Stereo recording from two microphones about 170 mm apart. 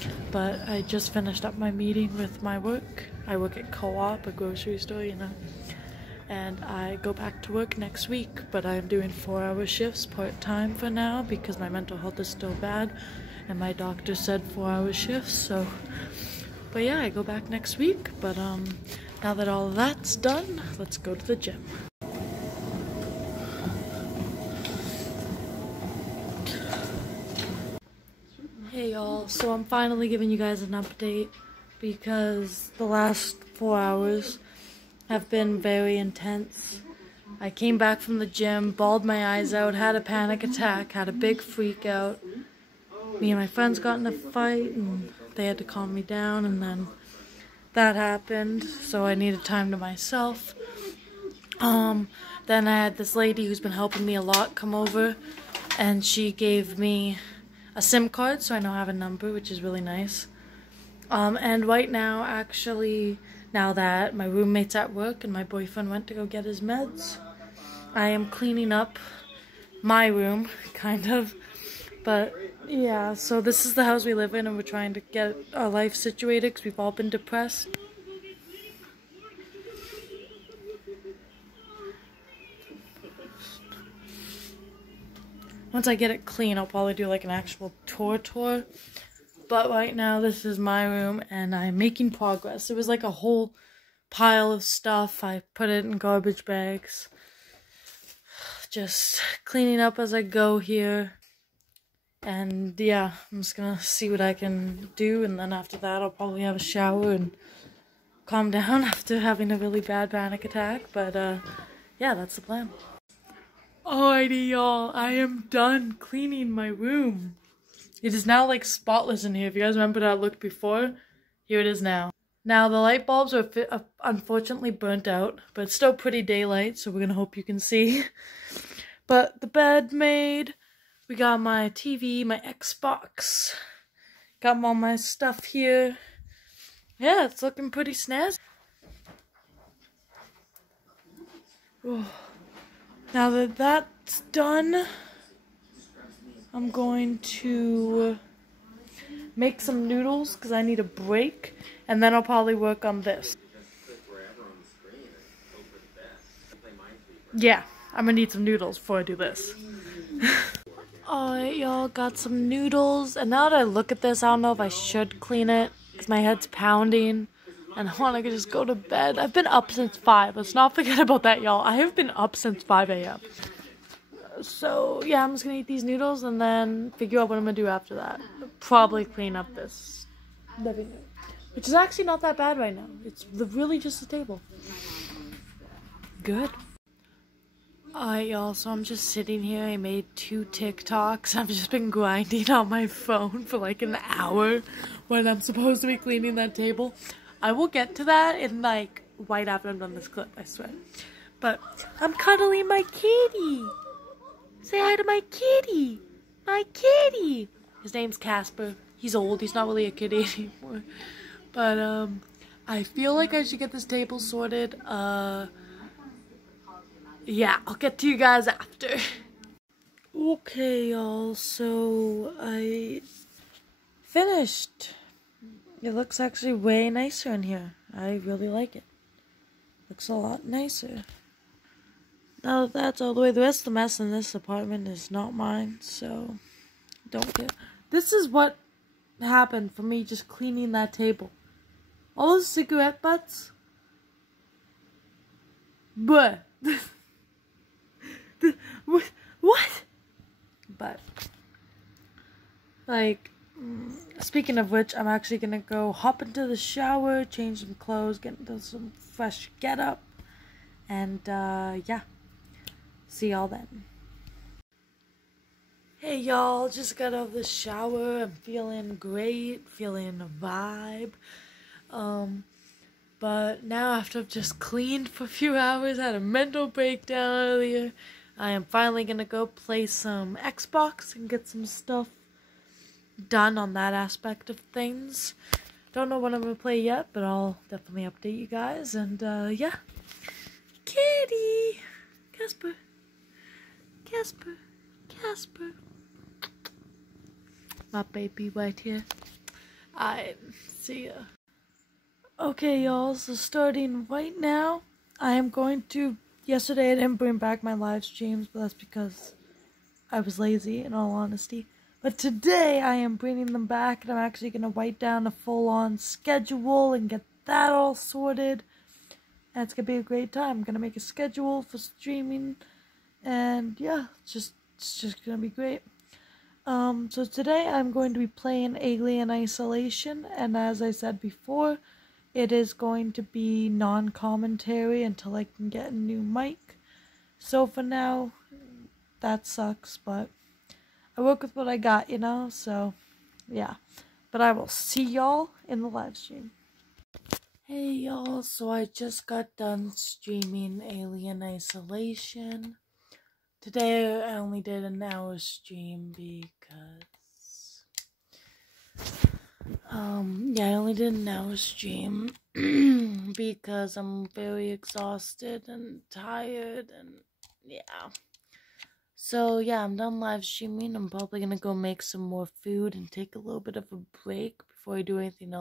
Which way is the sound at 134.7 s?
20° right (ahead or behind).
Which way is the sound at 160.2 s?
15° right (ahead or behind).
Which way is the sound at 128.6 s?
5° right (ahead or behind).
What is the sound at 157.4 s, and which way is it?
Speech, 5° right (ahead or behind).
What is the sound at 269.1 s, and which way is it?
Speech, 5° right (ahead or behind).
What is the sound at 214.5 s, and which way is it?
Speech, centre (ahead or behind).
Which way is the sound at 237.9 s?
25° right (ahead or behind).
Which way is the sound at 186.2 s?
5° right (ahead or behind).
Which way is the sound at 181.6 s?
20° left (ahead or behind).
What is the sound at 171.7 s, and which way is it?
Speech, 20° left (ahead or behind).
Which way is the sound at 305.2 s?
5° right (ahead or behind).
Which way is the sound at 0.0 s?
Centre (ahead or behind).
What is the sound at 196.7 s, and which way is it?
A woman's voice, 5° right (ahead or behind).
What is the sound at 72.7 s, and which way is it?
A woman's voice, 20° right (ahead or behind).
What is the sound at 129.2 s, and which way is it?
Speech, 20° right (ahead or behind).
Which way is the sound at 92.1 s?
10° left (ahead or behind).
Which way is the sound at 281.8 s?
20° right (ahead or behind).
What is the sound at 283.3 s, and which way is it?
Speech, 5° right (ahead or behind).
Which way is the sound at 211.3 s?
Centre (ahead or behind).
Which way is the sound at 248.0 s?
Centre (ahead or behind).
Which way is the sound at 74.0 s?
10° right (ahead or behind).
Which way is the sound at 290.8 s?
10° left (ahead or behind).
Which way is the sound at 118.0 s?
Centre (ahead or behind).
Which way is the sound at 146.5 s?
5° left (ahead or behind).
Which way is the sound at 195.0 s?
50° right (ahead or behind).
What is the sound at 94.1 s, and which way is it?
Speech, 5° left (ahead or behind).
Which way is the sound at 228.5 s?
35° left (ahead or behind).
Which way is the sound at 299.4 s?
Centre (ahead or behind).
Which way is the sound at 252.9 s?
10° left (ahead or behind).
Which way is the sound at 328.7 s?
5° right (ahead or behind).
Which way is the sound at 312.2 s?
10° right (ahead or behind).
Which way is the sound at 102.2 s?
10° right (ahead or behind).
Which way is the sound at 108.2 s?
Centre (ahead or behind).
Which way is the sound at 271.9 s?
10° left (ahead or behind).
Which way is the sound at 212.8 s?
20° right (ahead or behind).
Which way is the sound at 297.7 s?
10° right (ahead or behind).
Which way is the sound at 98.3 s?
5° right (ahead or behind).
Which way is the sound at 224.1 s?
20° left (ahead or behind).